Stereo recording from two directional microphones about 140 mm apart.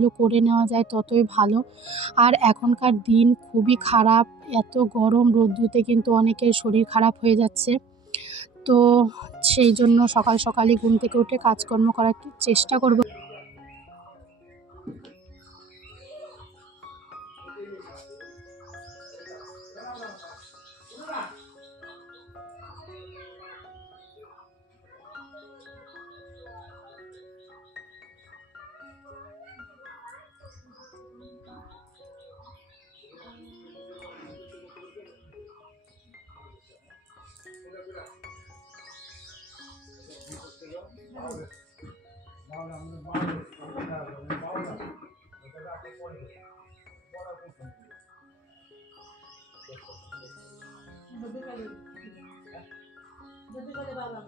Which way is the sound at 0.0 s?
45° right (ahead or behind).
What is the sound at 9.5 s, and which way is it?
Speech, 45° right (ahead or behind).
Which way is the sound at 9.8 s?
35° right (ahead or behind).